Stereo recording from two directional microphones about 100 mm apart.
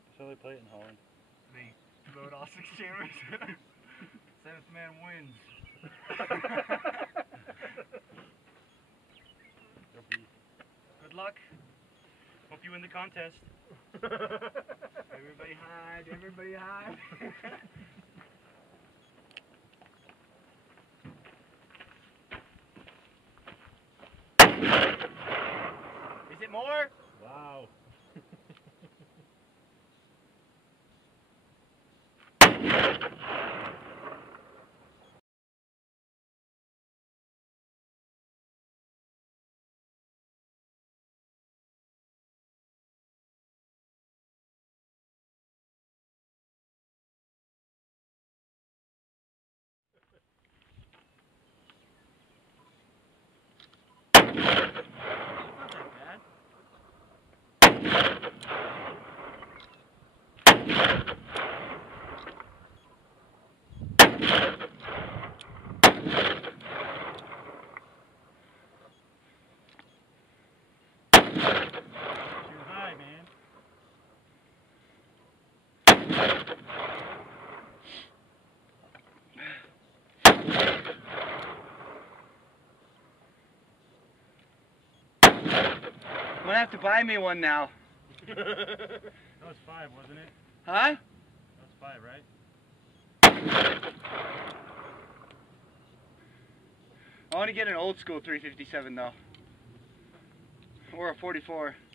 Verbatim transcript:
That's how they play it in Holland. They load all six chambers. Seventh man wins. Good luck. Hope you win the contest. Everybody hide, everybody hide. Is it more? Wow. I'm gonna have to buy me one now. That was five, wasn't it? Huh? That was five, right? I want to get an old school three fifty-seven though. Or a forty-four.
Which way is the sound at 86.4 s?
10° left (ahead or behind).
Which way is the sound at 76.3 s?
10° right (ahead or behind).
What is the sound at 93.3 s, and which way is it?
Gunshot, 15° right (ahead or behind).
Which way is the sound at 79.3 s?
10° left (ahead or behind).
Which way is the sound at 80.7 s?
5° right (ahead or behind).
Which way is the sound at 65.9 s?
10° right (ahead or behind).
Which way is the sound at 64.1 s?
5° right (ahead or behind).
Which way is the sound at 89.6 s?
20° right (ahead or behind).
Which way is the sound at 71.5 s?
5° right (ahead or behind).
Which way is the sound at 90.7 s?
10° left (ahead or behind).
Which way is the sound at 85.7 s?
10° right (ahead or behind).